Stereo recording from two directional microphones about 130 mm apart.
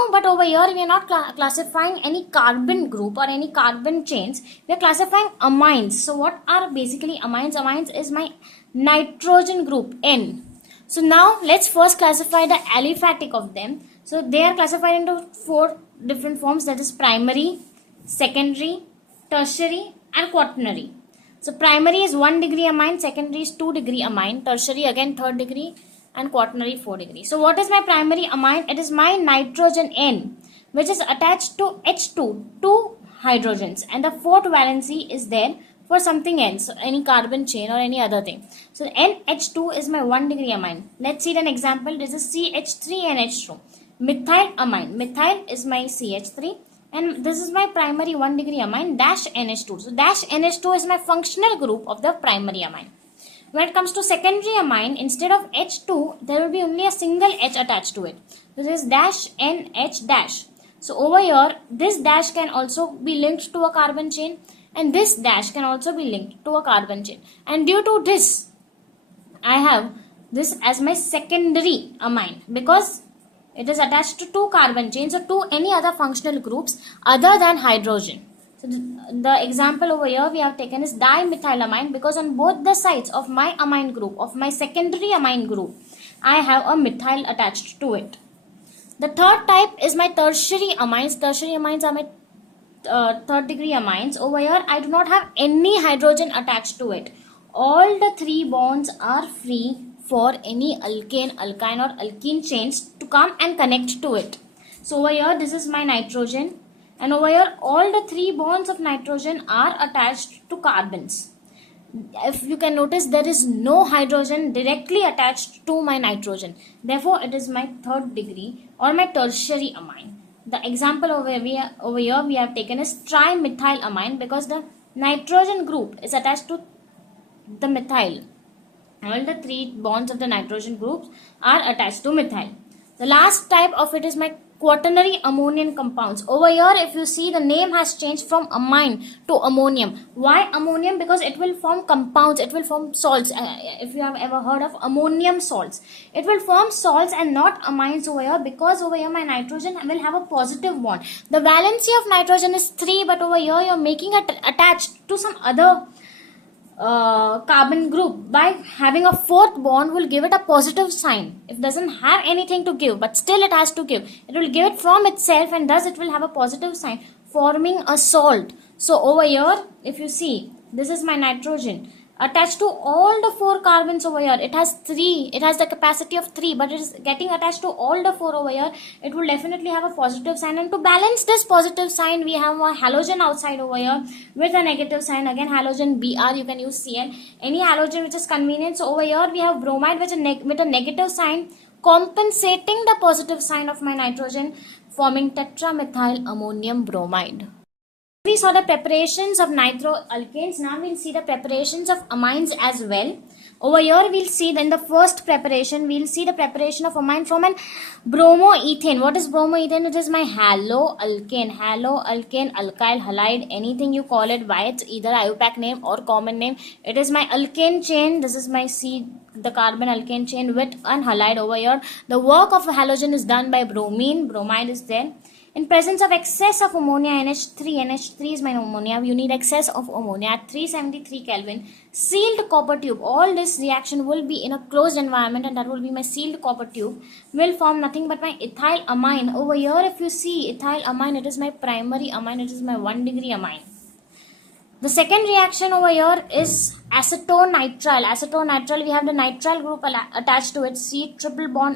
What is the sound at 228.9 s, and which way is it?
A woman's voice, 50° left (ahead or behind).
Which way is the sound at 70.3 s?
45° left (ahead or behind).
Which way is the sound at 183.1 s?
50° left (ahead or behind).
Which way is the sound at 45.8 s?
50° left (ahead or behind).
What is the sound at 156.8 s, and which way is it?
A woman's voice, 65° left (ahead or behind).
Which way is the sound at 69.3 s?
40° left (ahead or behind).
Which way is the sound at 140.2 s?
65° left (ahead or behind).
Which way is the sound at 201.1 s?
45° left (ahead or behind).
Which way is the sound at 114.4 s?
50° left (ahead or behind).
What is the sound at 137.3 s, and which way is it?
A woman's voice, 30° left (ahead or behind).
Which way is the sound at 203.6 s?
45° left (ahead or behind).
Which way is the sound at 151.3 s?
40° left (ahead or behind).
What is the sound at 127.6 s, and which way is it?
A woman's voice, 55° left (ahead or behind).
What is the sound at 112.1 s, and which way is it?
A woman's voice, 50° left (ahead or behind).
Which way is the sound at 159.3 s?
35° left (ahead or behind).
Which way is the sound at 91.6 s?
45° left (ahead or behind).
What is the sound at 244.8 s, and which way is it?
A woman's voice, 40° left (ahead or behind).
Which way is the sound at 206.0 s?
60° left (ahead or behind).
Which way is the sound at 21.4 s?
50° left (ahead or behind).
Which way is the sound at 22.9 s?
50° left (ahead or behind).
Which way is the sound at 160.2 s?
30° left (ahead or behind).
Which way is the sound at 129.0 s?
60° left (ahead or behind).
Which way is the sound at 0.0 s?
45° left (ahead or behind).